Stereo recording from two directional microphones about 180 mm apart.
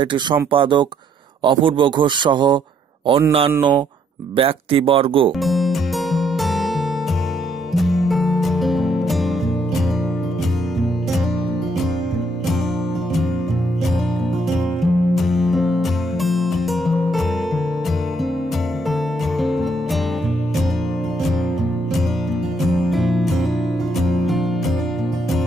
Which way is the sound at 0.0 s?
25° right (ahead or behind).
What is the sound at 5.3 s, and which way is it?
Music, centre (ahead or behind).